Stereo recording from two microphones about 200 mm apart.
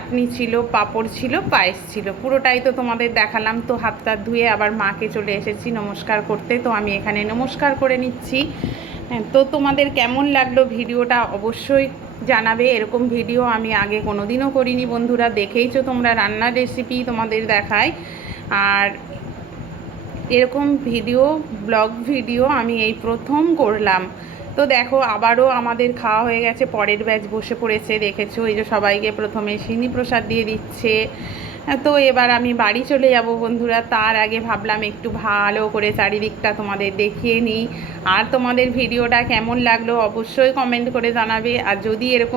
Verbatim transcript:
চাটনি ছিল, পাঁপড় ছিল, পায়েস ছিল, পুরোটাই তো তোমাদের দেখালাম। তো হাত টাত ধুয়ে আবার মাকে চলে এসেছি নমস্কার করতে। তো আমি এখানে নমস্কার করে নিচ্ছি। তো তোমাদের কেমন লাগলো ভিডিওটা অবশ্যই জানাবে। এরকম ভিডিও আমি আগে কোনো দিনও করিনি বন্ধুরা, দেখেইছো তোমরা রান্নার রেসিপি তোমাদের দেখাই। আর এরকম ভিডিও ব্লগ ভিডিও আমি এই প্রথম করলাম। তো দেখো আবারও আমাদের খাওয়া হয়ে গেছে, পরের ব্যাচ বসে পড়েছে, দেখেছো এই যে সবাইকে প্রথমে সিনি প্রসাদ দিয়ে দিচ্ছে। তো এবার আমি বাড়ি চলে যাব বন্ধুরা, তার আগে ভাবলাম একটু ভালো করে চারিদিকটা তোমাদের দেখিয়ে নিই। আর তোমাদের ভিডিওটা কেমন লাগলো অবশ্যই কমেন্ট করে জানাবে। আর যদি এরকম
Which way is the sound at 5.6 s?
5° right (ahead or behind).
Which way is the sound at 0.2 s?
5° right (ahead or behind).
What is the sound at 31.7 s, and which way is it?
A woman's voice, centre (ahead or behind).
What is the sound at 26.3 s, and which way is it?
A woman's voice, 35° left (ahead or behind).